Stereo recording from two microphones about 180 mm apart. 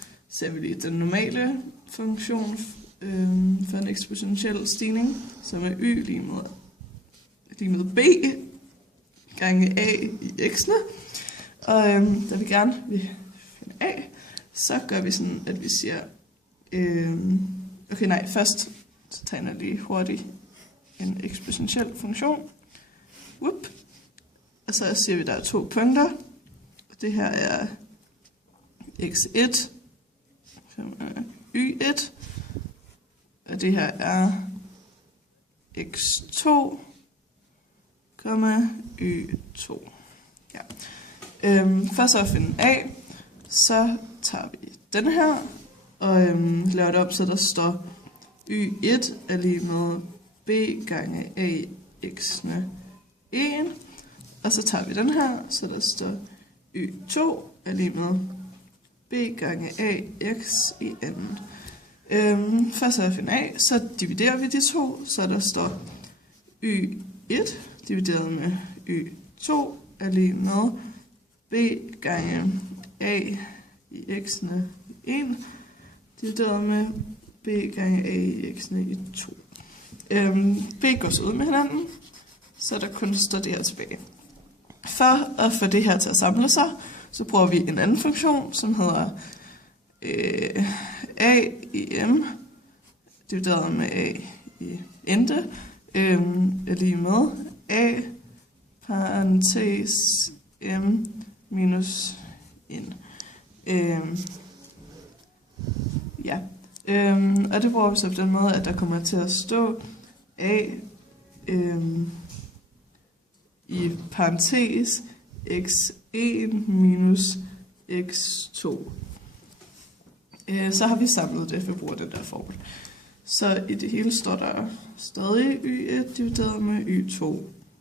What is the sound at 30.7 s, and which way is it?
Speech, 50° left (ahead or behind).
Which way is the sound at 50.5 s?
50° left (ahead or behind).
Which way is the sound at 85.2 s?
45° left (ahead or behind).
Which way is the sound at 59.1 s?
50° left (ahead or behind).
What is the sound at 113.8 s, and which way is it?
Speech, 50° left (ahead or behind).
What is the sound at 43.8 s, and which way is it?
Speech, 45° left (ahead or behind).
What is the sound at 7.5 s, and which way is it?
A woman's voice, 50° left (ahead or behind).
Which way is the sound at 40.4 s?
50° left (ahead or behind).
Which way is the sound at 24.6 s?
55° left (ahead or behind).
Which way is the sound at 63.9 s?
50° left (ahead or behind).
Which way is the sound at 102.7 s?
45° left (ahead or behind).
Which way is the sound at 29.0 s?
50° left (ahead or behind).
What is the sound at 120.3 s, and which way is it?
Speech, 45° left (ahead or behind).